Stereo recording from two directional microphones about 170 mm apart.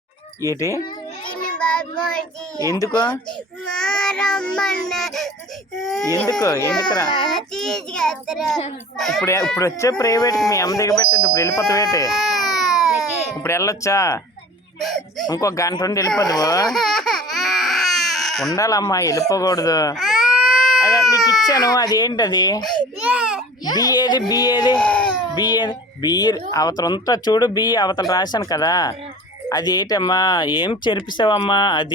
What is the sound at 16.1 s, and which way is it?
Speech, 25° left (ahead or behind).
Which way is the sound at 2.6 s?
20° left (ahead or behind).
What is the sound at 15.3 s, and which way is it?
Speech, 20° left (ahead or behind).